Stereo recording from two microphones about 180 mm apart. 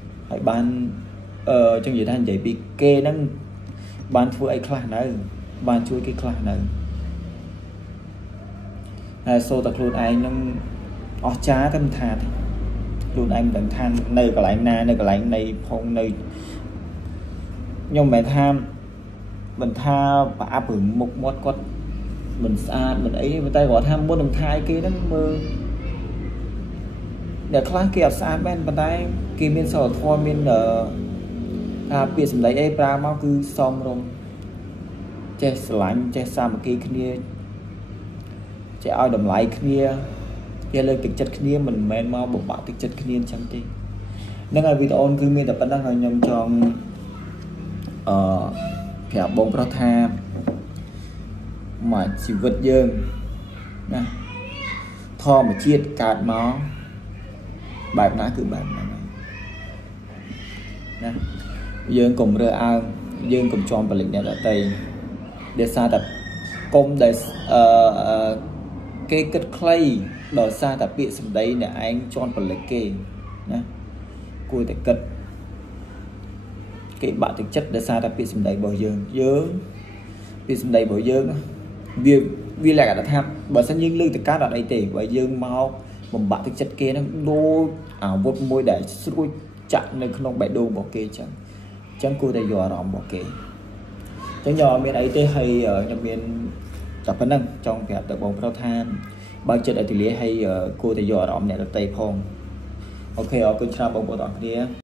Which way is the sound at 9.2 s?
30° right (ahead or behind).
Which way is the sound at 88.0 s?
10° left (ahead or behind).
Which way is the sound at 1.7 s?
30° right (ahead or behind).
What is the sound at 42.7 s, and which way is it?
Speech, 30° right (ahead or behind).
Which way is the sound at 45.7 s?
15° left (ahead or behind).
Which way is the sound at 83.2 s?
15° left (ahead or behind).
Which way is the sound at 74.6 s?
35° right (ahead or behind).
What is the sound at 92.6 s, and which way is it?
Speech, 35° right (ahead or behind).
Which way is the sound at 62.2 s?
30° right (ahead or behind).